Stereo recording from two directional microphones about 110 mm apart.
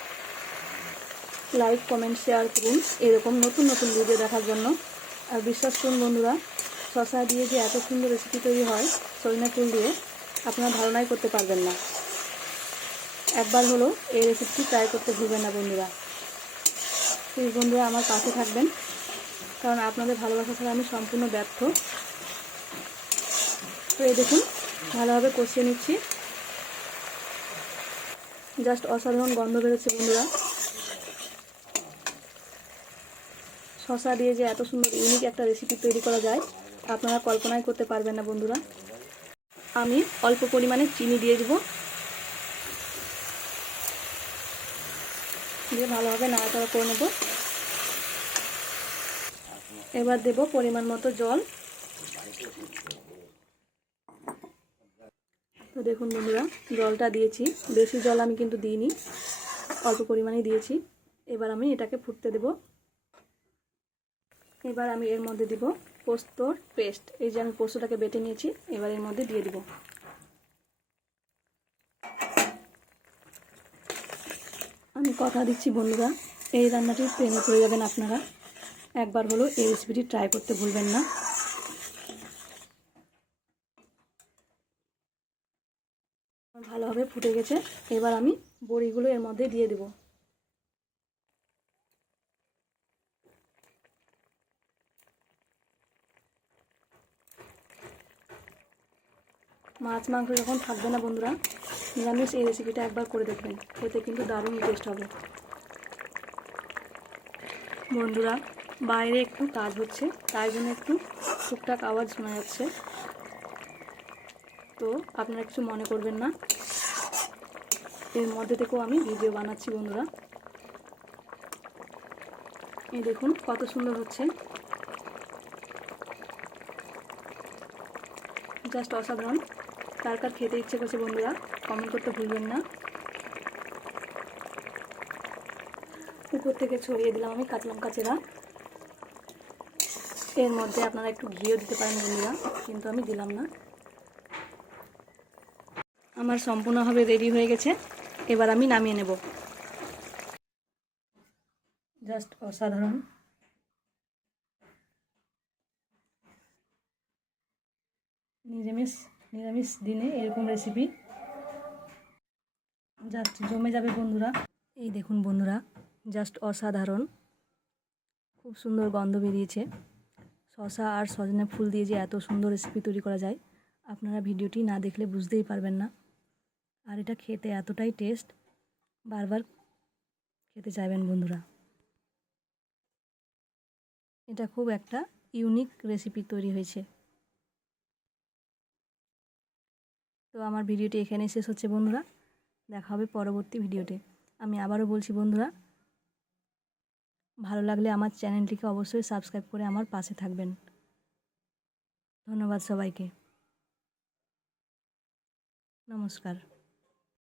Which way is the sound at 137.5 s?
15° right (ahead or behind).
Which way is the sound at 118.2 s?
Centre (ahead or behind).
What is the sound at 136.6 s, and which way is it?
Speech, centre (ahead or behind).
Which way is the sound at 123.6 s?
Centre (ahead or behind).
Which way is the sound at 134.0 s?
15° left (ahead or behind).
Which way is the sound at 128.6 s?
Centre (ahead or behind).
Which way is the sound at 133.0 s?
15° left (ahead or behind).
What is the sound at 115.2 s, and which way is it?
Speech, centre (ahead or behind).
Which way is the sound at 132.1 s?
15° left (ahead or behind).